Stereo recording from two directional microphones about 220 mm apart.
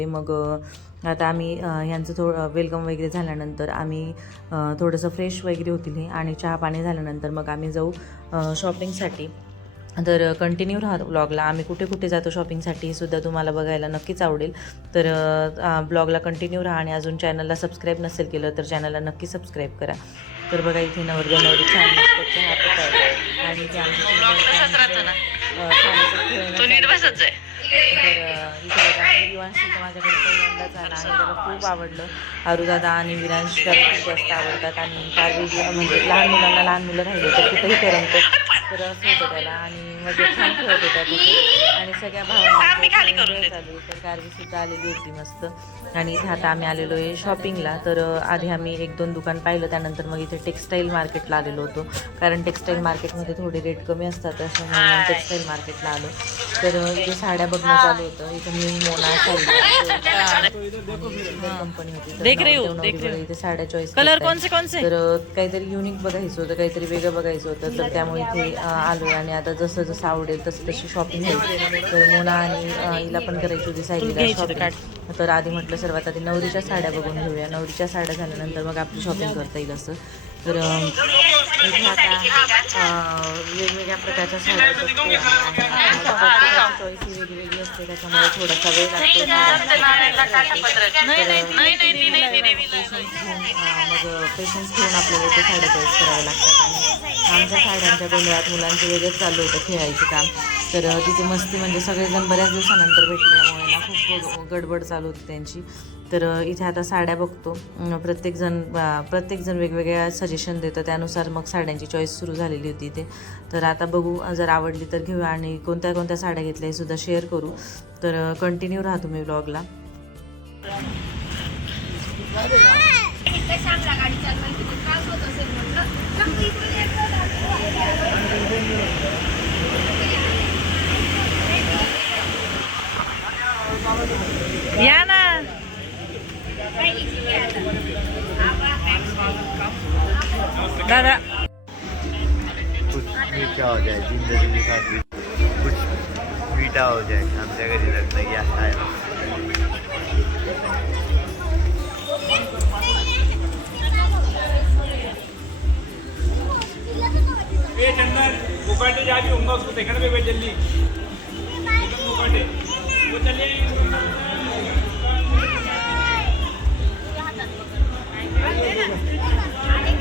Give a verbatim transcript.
मग आता आम्ही ह्यांचं थोडं वेलकम वगैरे झाल्यानंतर आम्ही थोडंसं फ्रेश वगैरे होतील हे आणि चहा पाणी झाल्यानंतर मग आम्ही जाऊ शॉपिंगसाठी. तर कंटिन्यू राहा ब्लॉगला. आम्ही कुठे कुठे जातो शॉपिंगसाठी हे सुद्धा तुम्हाला बघायला नक्कीच आवडेल. तर ब्लॉगला कंटिन्यू राहा आणि अजून चॅनलला सबस्क्राईब नसेल केलं तर चॅनलला नक्की सबस्क्राईब करा. तर बघा इथे नवरदेव नवरी छान मस्त चहा पित आहे आणि ते आमची माझ्याकडे पहिल्यांदाच आला आणि त्याला खूप आवडलं. आरुदादा आणि विरांश त्याला खूप जास्त आवडतात आणि पारवी म्हणजे लहान मुलांना लहान मुलं राहिले तर कुठेही करमतं तर असं होतं त्याला आणि मग छान खेळत होता तिथे आणि सगळ्या भावांना चालू. तर कारवीसुद्धा आलेली होती मस्त. आणि इथे आता आम्ही आलेलो आहे शॉपिंगला. तर आधी आम्ही एक दोन दुकान पाहिलं त्यानंतर मग इथे टेक्स्टाईल मार्केटला आलेलो होतो कारण टेक्स्टाईल मार्केटमध्ये थोडे रेट कमी असतात असं म्हणून टेक्स्टाईल मार्केटला आलो. तर इथे साड्या बघणं चालू होतं. इथे मी मोना कंपनी होती इथे साड्या चॉईस कलर कोणते कोणते तर काहीतरी युनिक बघायचं होतं काहीतरी वेगळं बघायचं होतं. तर त्यामुळे इथे आलो आणि आता जसं जसं आवडेल तसं तशी शॉपिंग व्हायची. तर मोना आणि हिला पण करायची होती सायलीला शॉपिंग. तर आधी म्हटलं सर्वात आधी नवरीच्या साड्या बघून घेऊया. नवरीच्या साड्या झाल्यानंतर मग आपली शॉपिंग करता येईल असं. तर इथे आता वेगवेगळ्या प्रकारच्या साड्या चॉईस ही वेगवेगळी असते त्याच्यामुळे थोडासा वेळ लागतो. मग पेशन्स घेऊन आपल्याला ते साड्या चॉईस कराव्या लागतात. आणि आमच्या साड्यांच्या गोंधळात मुलांचं वेगळंच चालू होतं खेळायचं काम. तर तिथे मस्ती म्हणजे सगळेजण बऱ्याच दिवसानंतर भेटल्यामुळे ना खूप गडबड चालू होती त्यांची. तर इथे आता साड्या बघतो. प्रत्येकजण प्रत्येकजण वेगवेगळ्या सजेशन देतं त्यानुसार मग साड्यांची चॉईस सुरू झालेली होती इथे. तर आता बघू जर आवडली तर घेऊया आणि कोणत्या कोणत्या साड्या घेतल्या हे सुद्धा शेअर करू. तर कंटिन्यू राहा तुम्ही ब्लॉगला. या ना दादा कुछ मीठा हो जाए जिंदगी में खाती कुछ मीठा हो जाए आमच्या घरी लग्न या आहे. ए चंदन मुकाटे जा भी होगा उसको सेकंड पे भेज जल्दी मुकाटे वो चलिए.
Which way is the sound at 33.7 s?
35° left (ahead or behind).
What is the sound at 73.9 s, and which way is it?
Speech, 10° right (ahead or behind).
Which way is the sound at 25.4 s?
35° left (ahead or behind).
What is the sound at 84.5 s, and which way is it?
Speech, 35° left (ahead or behind).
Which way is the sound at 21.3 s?
35° left (ahead or behind).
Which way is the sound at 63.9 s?
15° right (ahead or behind).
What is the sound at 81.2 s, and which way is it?
Speech, 35° left (ahead or behind).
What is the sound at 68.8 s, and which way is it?
A woman's voice, 15° right (ahead or behind).